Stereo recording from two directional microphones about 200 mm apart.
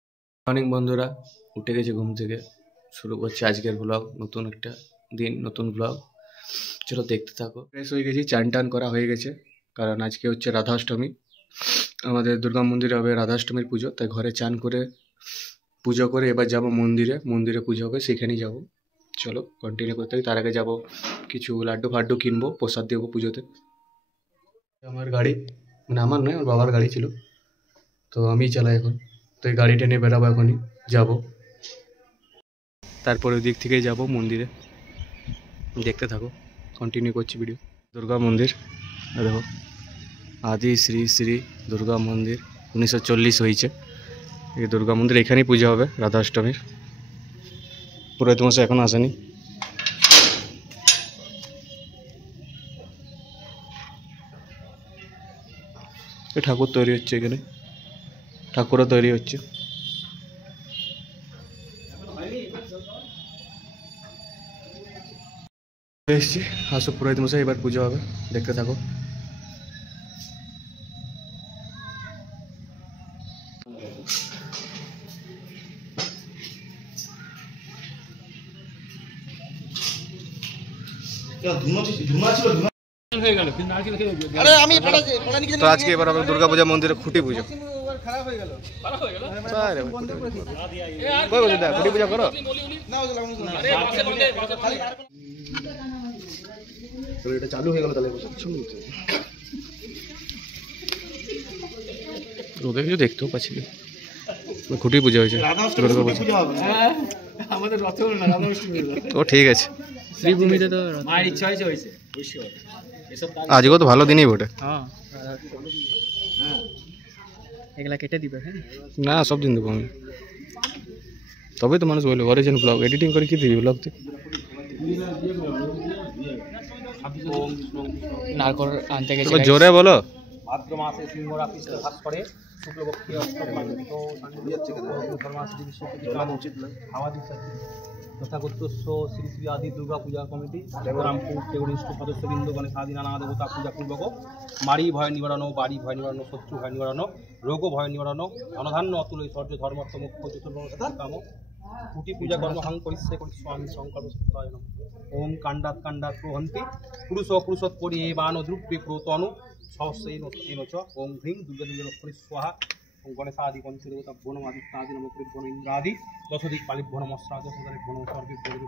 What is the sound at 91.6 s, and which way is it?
Speech, 10° left (ahead or behind).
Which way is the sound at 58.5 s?
5° right (ahead or behind).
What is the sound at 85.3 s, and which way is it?
A man's voice, 60° left (ahead or behind).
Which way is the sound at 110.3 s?
50° right (ahead or behind).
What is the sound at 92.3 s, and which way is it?
A man's voice, 50° left (ahead or behind).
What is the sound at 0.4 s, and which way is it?
Speech, 5° left (ahead or behind).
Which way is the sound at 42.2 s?
Centre (ahead or behind).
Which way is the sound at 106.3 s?
50° left (ahead or behind).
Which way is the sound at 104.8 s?
5° left (ahead or behind).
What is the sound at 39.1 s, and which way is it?
A man's voice, 10° right (ahead or behind).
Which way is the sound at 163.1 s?
40° left (ahead or behind).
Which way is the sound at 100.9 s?
40° left (ahead or behind).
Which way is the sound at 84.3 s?
35° left (ahead or behind).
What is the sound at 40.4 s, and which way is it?
Speech, 5° right (ahead or behind).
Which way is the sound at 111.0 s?
45° left (ahead or behind).